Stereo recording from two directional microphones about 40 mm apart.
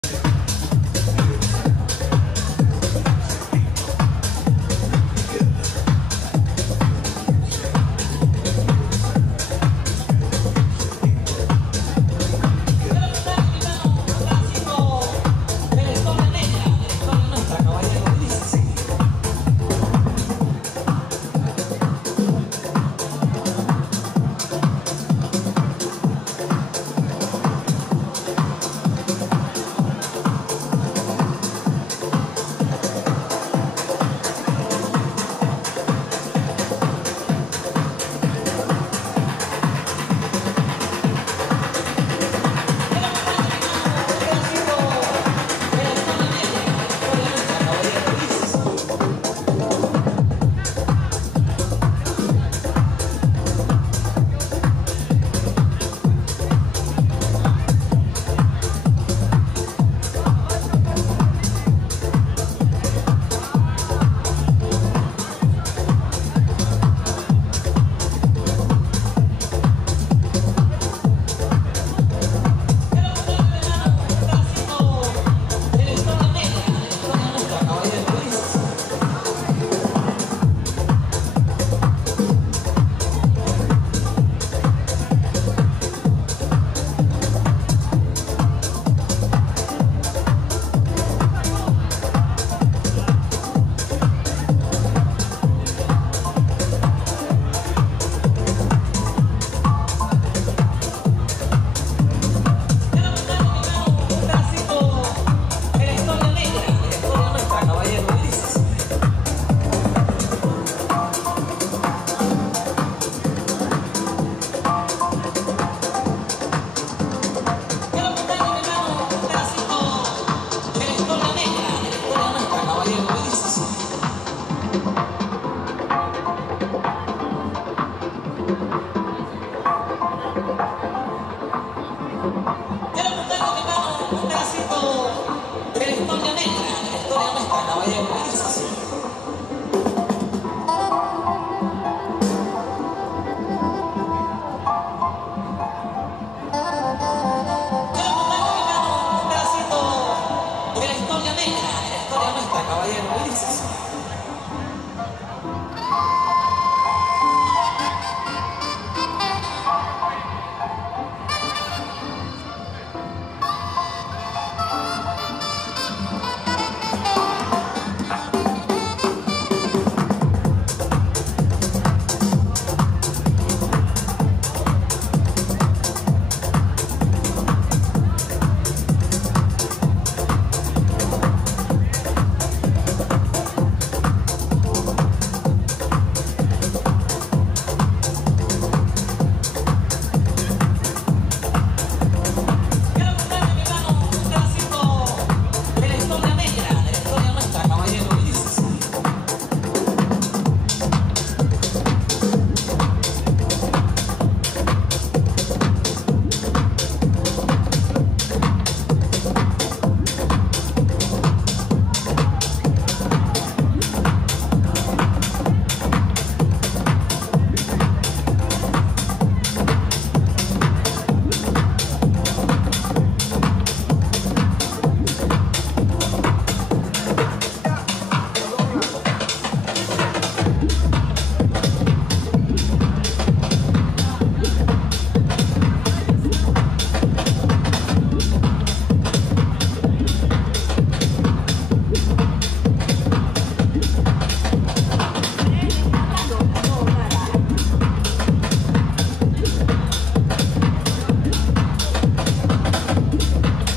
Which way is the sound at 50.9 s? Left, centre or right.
Right.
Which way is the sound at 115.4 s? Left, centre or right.
Left.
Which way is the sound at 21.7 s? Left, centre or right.
Right.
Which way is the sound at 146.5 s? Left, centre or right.
Left.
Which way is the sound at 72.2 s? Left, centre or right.
Right.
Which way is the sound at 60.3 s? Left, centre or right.
Right.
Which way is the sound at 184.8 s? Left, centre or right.
Left.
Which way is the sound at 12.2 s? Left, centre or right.
Right.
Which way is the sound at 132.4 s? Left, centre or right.
Left.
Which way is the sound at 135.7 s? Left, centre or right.
Left.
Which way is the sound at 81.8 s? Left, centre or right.
Right.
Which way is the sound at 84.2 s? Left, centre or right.
Right.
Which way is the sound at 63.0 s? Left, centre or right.
Right.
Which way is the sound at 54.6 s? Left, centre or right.
Right.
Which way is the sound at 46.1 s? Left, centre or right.
Right.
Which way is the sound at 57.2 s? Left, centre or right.
Right.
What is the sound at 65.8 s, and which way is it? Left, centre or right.
Music, right.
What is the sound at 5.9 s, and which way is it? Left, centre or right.
Music, right.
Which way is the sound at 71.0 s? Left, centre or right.
Centre.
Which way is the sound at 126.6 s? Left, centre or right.
Left.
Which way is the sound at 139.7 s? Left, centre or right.
Left.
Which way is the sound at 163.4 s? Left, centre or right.
Left.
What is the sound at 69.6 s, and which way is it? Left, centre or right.
Music, right.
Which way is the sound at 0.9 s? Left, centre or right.
Right.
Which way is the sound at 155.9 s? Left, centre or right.
Centre.